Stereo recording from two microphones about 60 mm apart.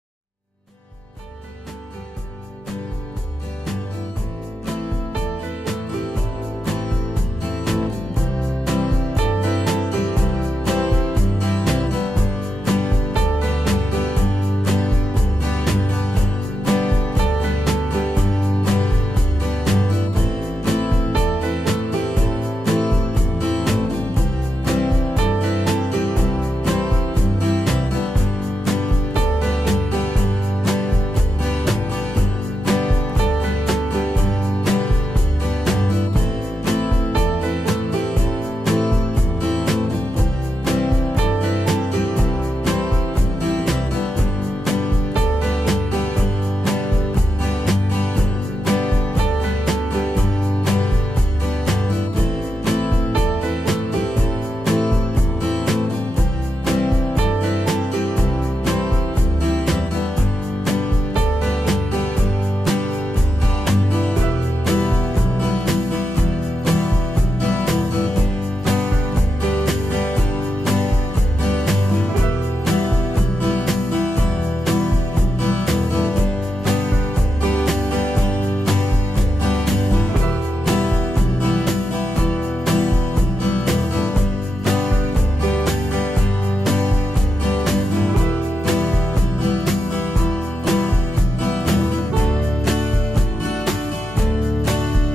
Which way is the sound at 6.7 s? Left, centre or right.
Centre.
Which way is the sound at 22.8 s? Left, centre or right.
Left.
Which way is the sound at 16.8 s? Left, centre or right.
Left.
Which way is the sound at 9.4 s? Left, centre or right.
Centre.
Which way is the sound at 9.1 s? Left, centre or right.
Centre.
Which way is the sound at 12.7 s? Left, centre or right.
Centre.